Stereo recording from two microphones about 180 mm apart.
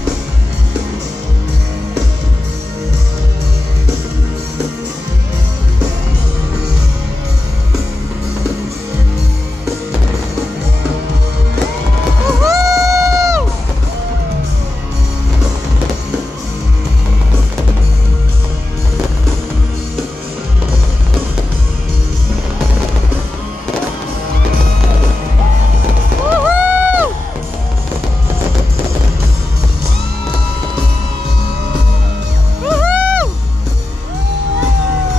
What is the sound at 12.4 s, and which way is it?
Crowd, 20° right (ahead or behind).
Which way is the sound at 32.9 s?
10° right (ahead or behind).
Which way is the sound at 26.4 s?
10° right (ahead or behind).